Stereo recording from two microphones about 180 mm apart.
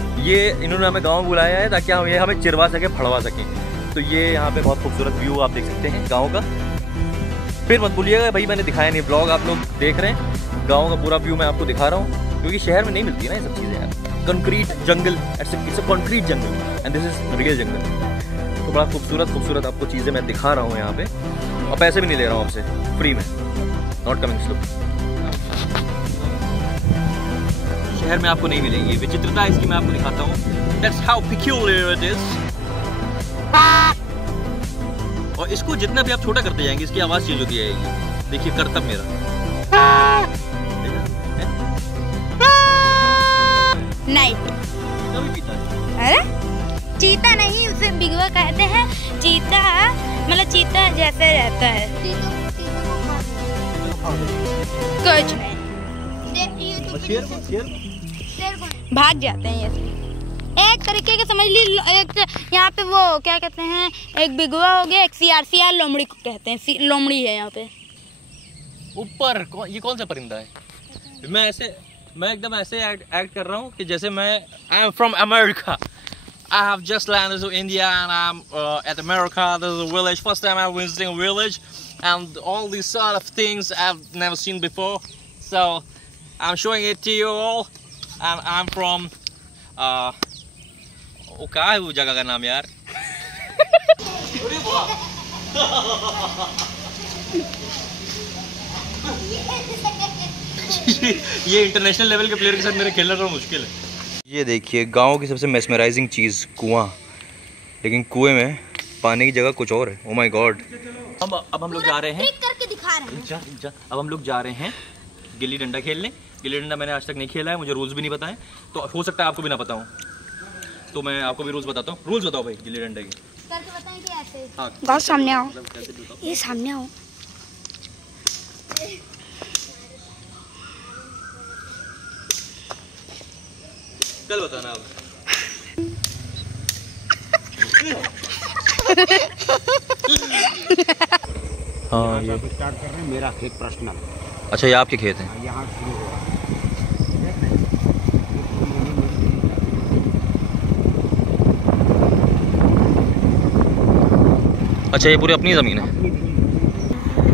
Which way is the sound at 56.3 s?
60° left (ahead or behind).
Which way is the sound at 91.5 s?
Centre (ahead or behind).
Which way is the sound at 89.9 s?
10° right (ahead or behind).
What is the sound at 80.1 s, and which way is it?
A man's voice, 15° left (ahead or behind).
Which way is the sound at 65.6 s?
35° left (ahead or behind).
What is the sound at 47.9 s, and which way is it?
Speech, 25° left (ahead or behind).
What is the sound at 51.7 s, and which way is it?
Music, centre (ahead or behind).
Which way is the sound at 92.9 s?
20° left (ahead or behind).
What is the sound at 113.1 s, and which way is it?
Speech, 15° right (ahead or behind).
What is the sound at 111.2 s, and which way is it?
Speech, 10° left (ahead or behind).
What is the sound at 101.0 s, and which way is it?
A man's voice, 5° right (ahead or behind).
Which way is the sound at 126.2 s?
10° left (ahead or behind).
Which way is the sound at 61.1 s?
30° left (ahead or behind).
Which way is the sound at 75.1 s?
Centre (ahead or behind).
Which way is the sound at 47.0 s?
15° left (ahead or behind).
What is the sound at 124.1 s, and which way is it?
Speech, 20° right (ahead or behind).